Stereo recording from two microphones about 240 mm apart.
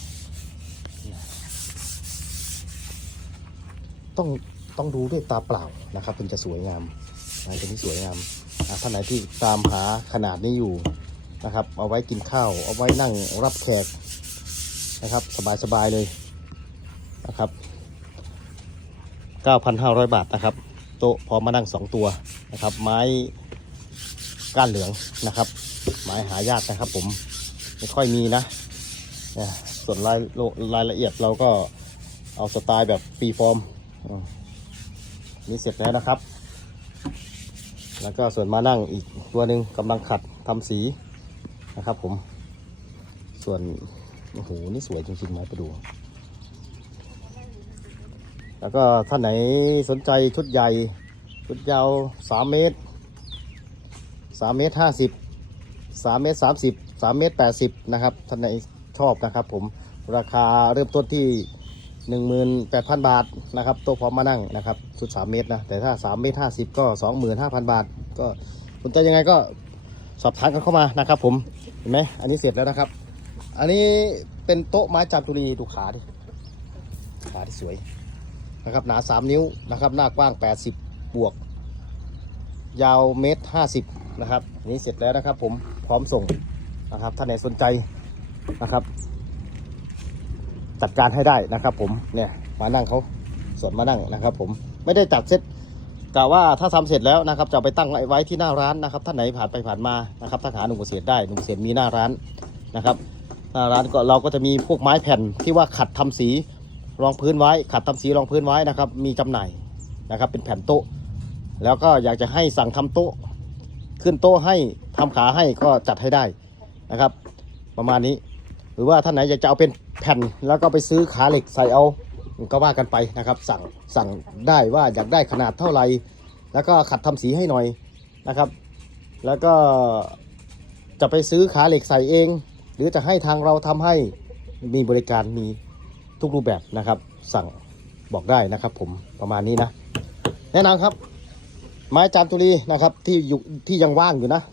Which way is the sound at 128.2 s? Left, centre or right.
Centre.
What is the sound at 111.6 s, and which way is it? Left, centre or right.
Speech, left.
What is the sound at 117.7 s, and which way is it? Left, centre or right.
Speech, left.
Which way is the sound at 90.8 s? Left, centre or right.
Centre.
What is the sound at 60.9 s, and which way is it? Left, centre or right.
Speech, centre.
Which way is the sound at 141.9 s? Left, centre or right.
Centre.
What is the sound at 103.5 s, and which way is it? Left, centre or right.
Speech, centre.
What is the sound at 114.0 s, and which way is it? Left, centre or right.
Speech, centre.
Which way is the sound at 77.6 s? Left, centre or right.
Left.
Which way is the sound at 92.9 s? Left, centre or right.
Left.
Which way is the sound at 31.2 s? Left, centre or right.
Left.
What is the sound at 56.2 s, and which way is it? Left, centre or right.
Speech, centre.